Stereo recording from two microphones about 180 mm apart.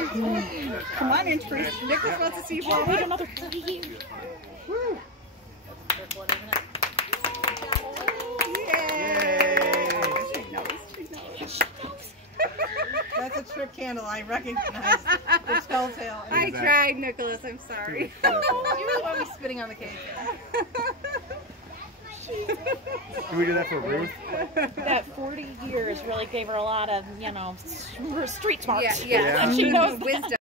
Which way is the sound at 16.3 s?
55° right (ahead or behind).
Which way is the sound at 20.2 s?
55° right (ahead or behind).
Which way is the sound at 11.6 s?
55° right (ahead or behind).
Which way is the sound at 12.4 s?
55° right (ahead or behind).